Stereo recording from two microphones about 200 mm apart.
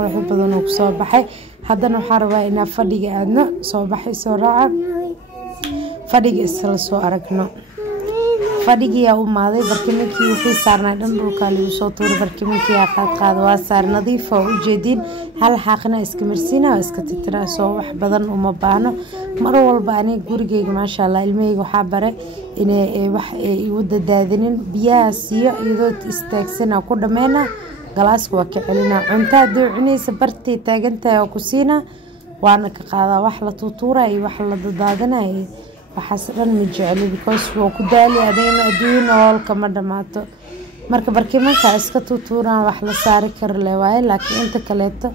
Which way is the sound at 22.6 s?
25° right (ahead or behind).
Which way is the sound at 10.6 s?
25° right (ahead or behind).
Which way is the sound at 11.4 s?
30° right (ahead or behind).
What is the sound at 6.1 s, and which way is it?
A woman's voice, 30° right (ahead or behind).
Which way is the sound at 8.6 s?
25° right (ahead or behind).